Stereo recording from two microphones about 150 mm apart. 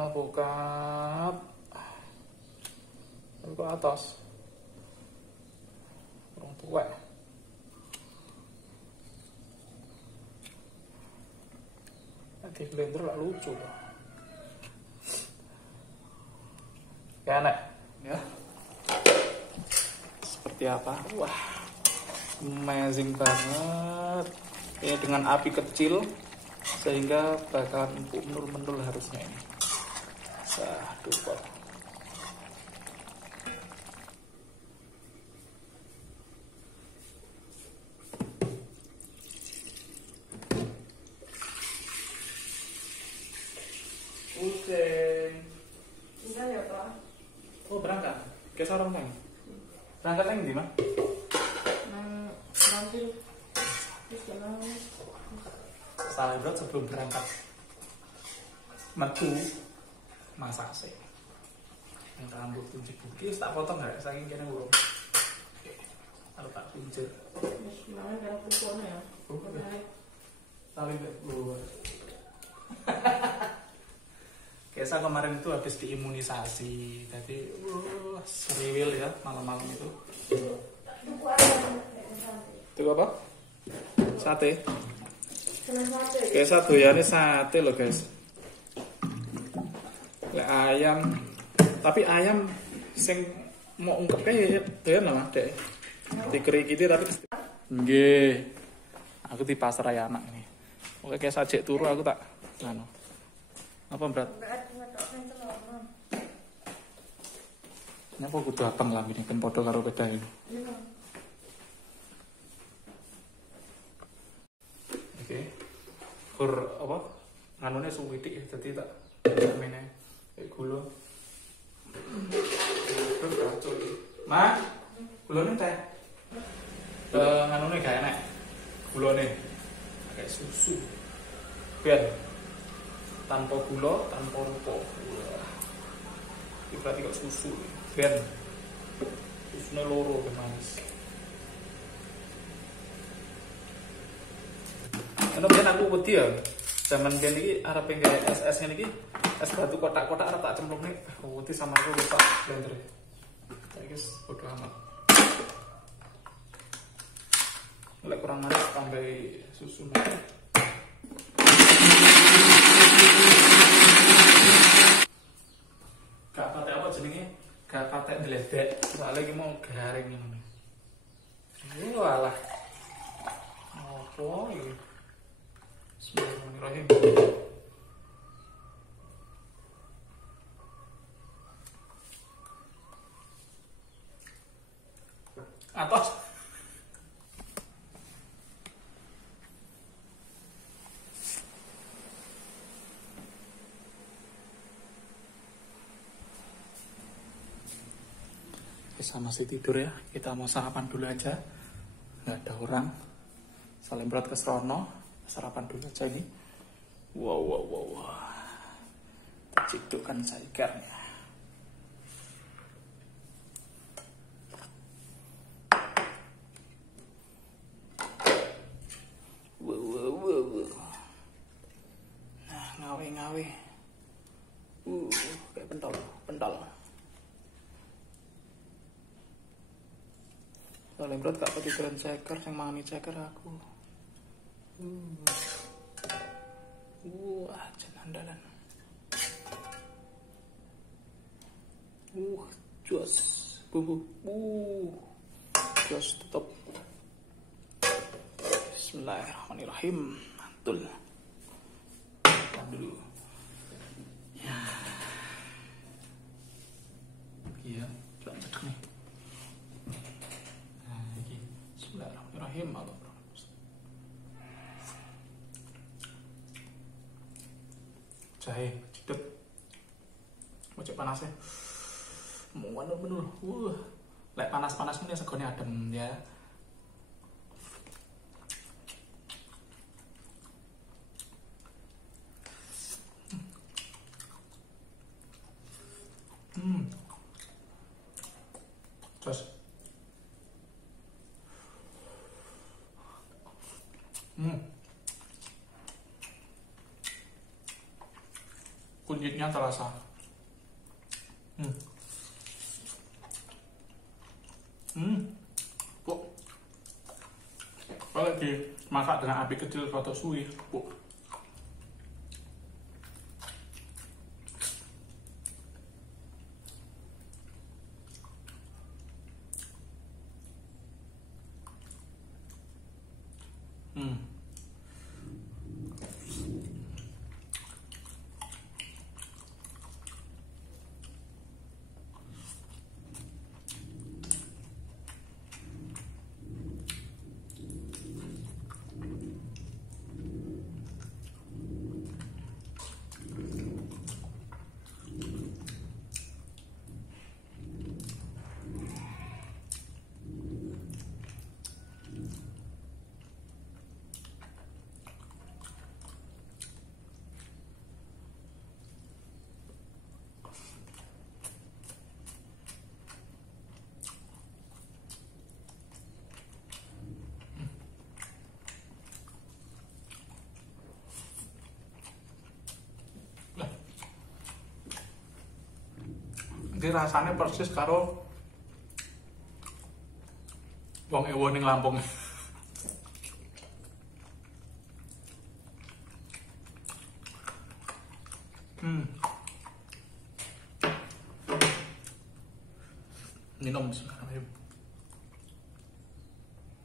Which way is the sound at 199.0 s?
30° left (ahead or behind).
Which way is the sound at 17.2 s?
20° right (ahead or behind).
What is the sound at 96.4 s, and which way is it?
Speech, 75° left (ahead or behind).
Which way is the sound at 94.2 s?
80° left.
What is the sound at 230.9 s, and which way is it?
Speech, 15° right (ahead or behind).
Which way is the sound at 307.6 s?
Centre (ahead or behind).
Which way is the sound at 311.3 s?
5° left (ahead or behind).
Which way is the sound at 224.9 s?
15° right (ahead or behind).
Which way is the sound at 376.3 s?
Centre (ahead or behind).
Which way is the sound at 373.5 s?
Centre (ahead or behind).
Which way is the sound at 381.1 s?
Centre (ahead or behind).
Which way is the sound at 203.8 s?
20° left (ahead or behind).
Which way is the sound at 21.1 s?
Centre (ahead or behind).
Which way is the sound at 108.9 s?
35° left (ahead or behind).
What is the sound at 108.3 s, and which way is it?
Speech, 15° left (ahead or behind).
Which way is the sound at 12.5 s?
20° right (ahead or behind).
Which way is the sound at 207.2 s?
5° left (ahead or behind).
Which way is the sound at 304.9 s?
Centre (ahead or behind).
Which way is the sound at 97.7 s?
Centre (ahead or behind).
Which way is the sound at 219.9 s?
5° right (ahead or behind).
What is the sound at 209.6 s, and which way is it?
Chopping, 15° left (ahead or behind).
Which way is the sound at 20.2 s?
5° right (ahead or behind).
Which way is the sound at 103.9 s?
5° left (ahead or behind).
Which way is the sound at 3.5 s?
20° right (ahead or behind).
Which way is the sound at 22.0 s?
10° right (ahead or behind).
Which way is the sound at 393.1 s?
Centre (ahead or behind).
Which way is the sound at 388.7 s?
5° left (ahead or behind).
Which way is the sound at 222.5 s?
10° right (ahead or behind).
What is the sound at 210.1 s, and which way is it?
Speech, 15° left (ahead or behind).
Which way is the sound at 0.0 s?
25° right (ahead or behind).